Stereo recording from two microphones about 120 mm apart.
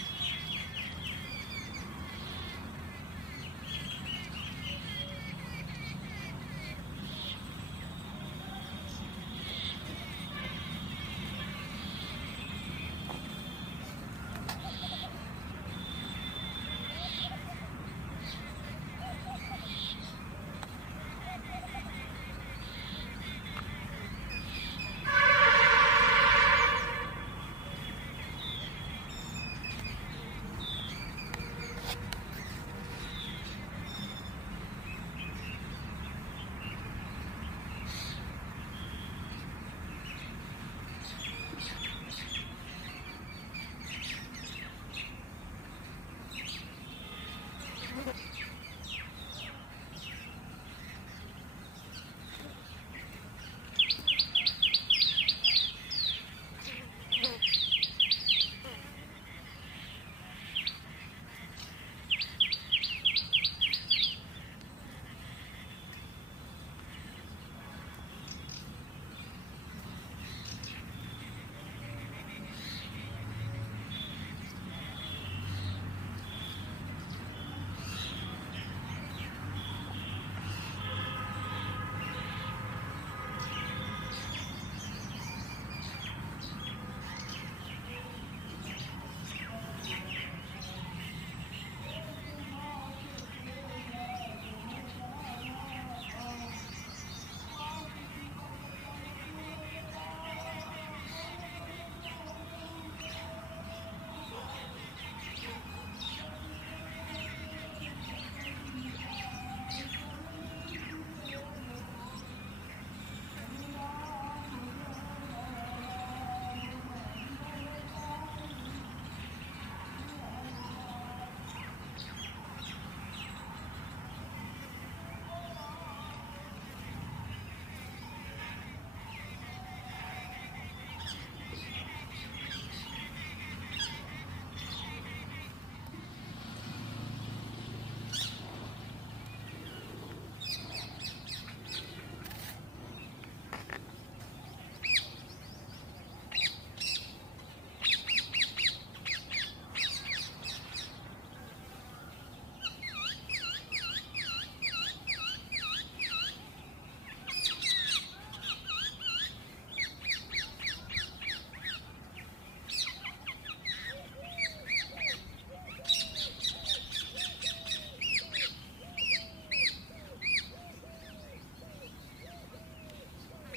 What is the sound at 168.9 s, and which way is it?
Bird, 15° left (ahead or behind).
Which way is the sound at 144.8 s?
20° left (ahead or behind).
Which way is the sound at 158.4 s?
15° left (ahead or behind).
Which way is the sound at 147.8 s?
15° left (ahead or behind).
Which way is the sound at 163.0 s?
15° left (ahead or behind).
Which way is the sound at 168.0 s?
20° left (ahead or behind).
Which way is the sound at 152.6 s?
15° left (ahead or behind).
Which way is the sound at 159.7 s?
15° left (ahead or behind).